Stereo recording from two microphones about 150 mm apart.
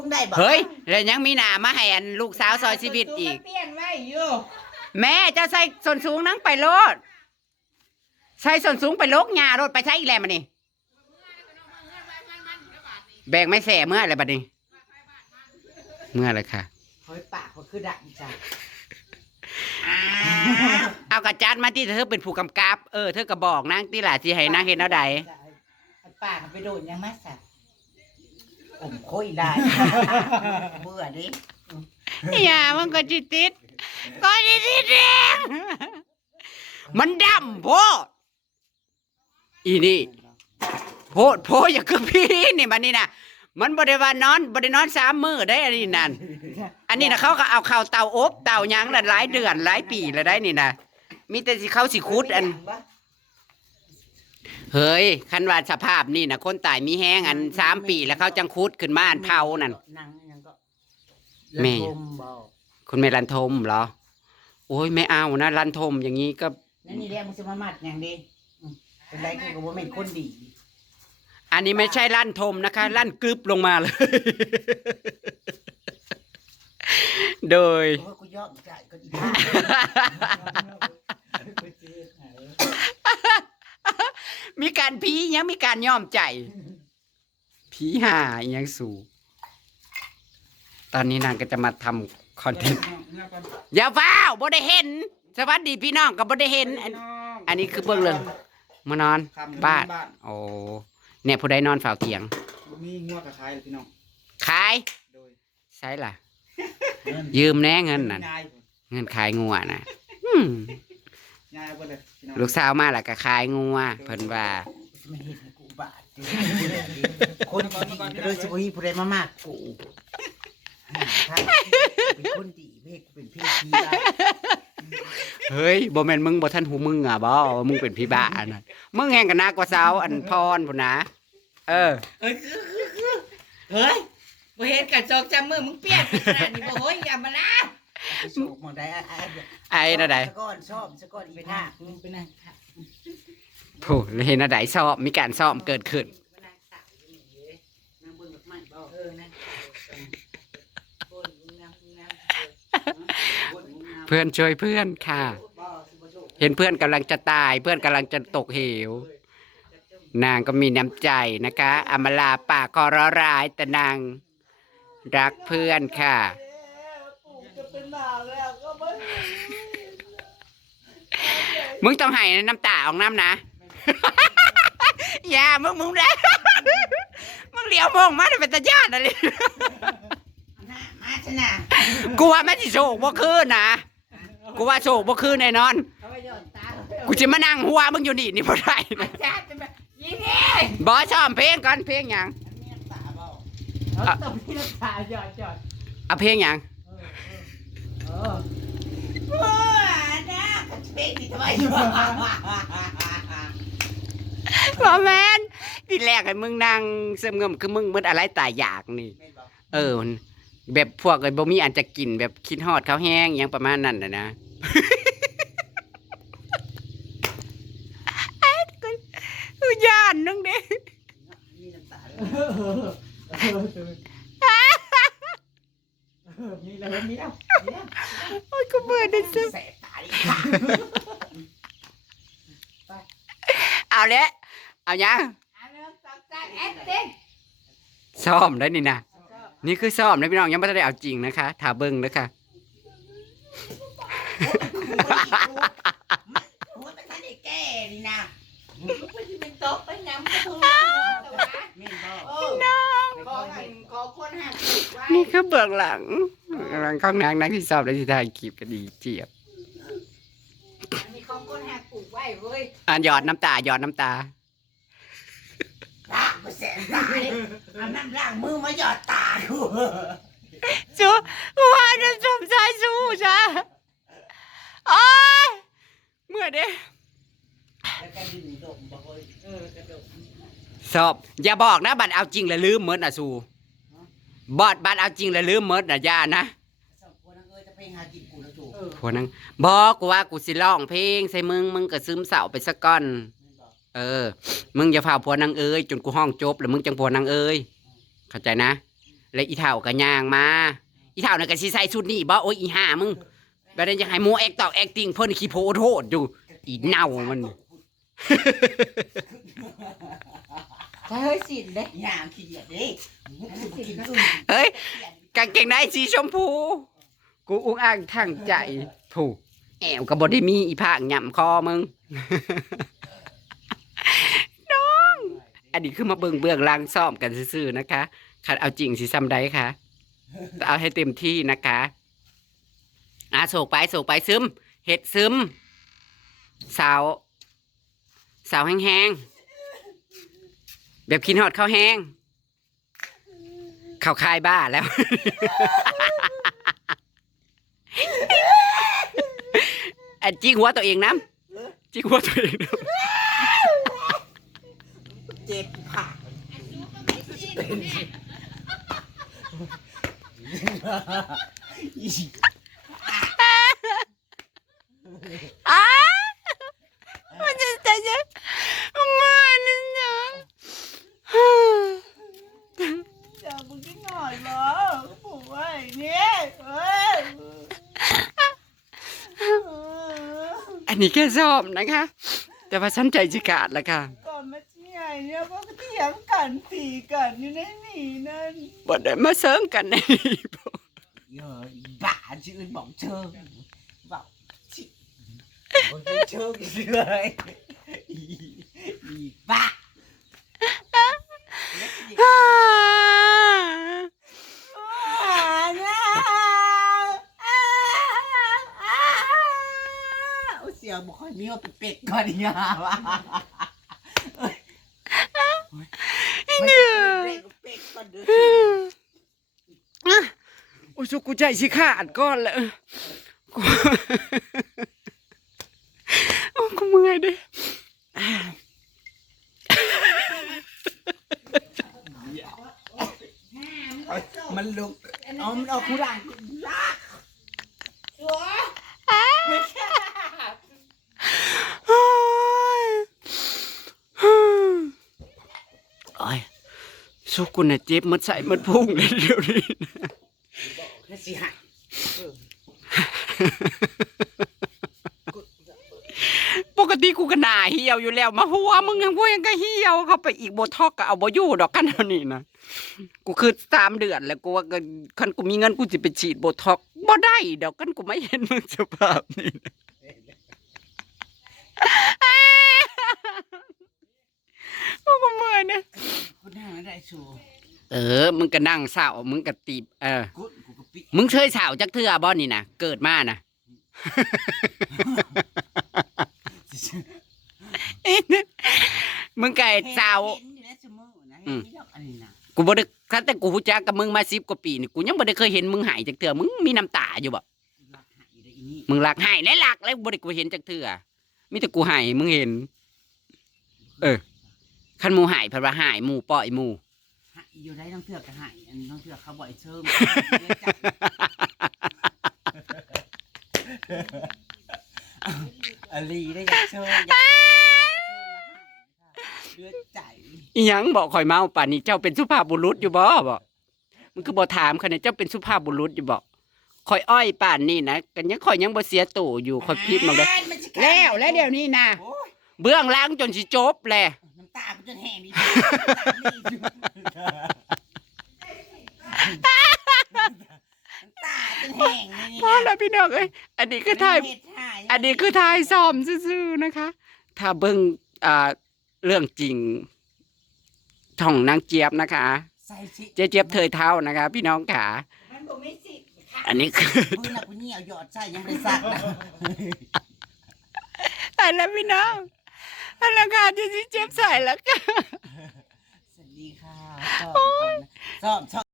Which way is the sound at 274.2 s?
5° right (ahead or behind).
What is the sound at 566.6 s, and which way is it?
Speech, 5° right (ahead or behind).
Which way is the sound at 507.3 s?
15° right (ahead or behind).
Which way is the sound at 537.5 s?
5° right (ahead or behind).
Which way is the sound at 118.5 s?
Centre (ahead or behind).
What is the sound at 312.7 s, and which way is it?
Speech, centre (ahead or behind).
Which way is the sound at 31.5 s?
Centre (ahead or behind).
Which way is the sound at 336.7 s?
Centre (ahead or behind).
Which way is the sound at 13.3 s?
20° right (ahead or behind).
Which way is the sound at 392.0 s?
10° right (ahead or behind).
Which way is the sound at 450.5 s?
15° right (ahead or behind).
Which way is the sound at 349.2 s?
Centre (ahead or behind).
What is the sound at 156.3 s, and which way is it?
Speech, centre (ahead or behind).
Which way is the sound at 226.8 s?
15° left (ahead or behind).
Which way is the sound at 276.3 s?
Centre (ahead or behind).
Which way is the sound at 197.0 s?
5° right (ahead or behind).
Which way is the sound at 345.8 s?
Centre (ahead or behind).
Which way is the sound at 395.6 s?
Centre (ahead or behind).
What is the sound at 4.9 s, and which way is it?
Speech, 15° right (ahead or behind).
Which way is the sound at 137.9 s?
Centre (ahead or behind).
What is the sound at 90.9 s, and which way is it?
Speech, 5° left (ahead or behind).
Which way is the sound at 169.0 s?
Centre (ahead or behind).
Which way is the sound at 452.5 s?
Centre (ahead or behind).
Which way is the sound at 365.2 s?
15° right (ahead or behind).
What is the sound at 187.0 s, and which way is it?
Speech, centre (ahead or behind).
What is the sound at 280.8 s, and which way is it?
Speech, centre (ahead or behind).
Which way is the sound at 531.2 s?
25° left (ahead or behind).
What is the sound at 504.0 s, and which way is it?
Speech, centre (ahead or behind).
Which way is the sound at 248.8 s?
10° left (ahead or behind).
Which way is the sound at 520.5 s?
Centre (ahead or behind).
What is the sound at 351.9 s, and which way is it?
Speech, centre (ahead or behind).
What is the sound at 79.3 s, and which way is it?
Snicker, 5° right (ahead or behind).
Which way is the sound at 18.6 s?
5° left (ahead or behind).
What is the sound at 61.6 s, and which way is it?
Speech, 5° left (ahead or behind).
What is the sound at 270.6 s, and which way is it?
Speech, centre (ahead or behind).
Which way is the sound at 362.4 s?
15° right (ahead or behind).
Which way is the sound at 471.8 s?
Centre (ahead or behind).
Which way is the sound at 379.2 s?
5° right (ahead or behind).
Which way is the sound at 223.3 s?
5° left (ahead or behind).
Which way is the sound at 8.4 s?
15° right (ahead or behind).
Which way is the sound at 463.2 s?
5° right (ahead or behind).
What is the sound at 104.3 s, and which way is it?
Speech, centre (ahead or behind).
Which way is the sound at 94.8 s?
Centre (ahead or behind).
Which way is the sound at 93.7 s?
10° right (ahead or behind).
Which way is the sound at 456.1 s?
Centre (ahead or behind).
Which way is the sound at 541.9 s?
10° left (ahead or behind).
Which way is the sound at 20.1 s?
5° left (ahead or behind).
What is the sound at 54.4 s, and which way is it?
Speech, centre (ahead or behind).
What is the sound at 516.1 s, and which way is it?
Baby cry, 5° right (ahead or behind).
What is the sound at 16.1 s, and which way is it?
Speech, 5° left (ahead or behind).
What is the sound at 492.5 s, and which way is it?
Speech, centre (ahead or behind).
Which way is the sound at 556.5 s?
Centre (ahead or behind).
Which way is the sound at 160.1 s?
Centre (ahead or behind).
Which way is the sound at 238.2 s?
Centre (ahead or behind).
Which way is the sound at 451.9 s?
15° right (ahead or behind).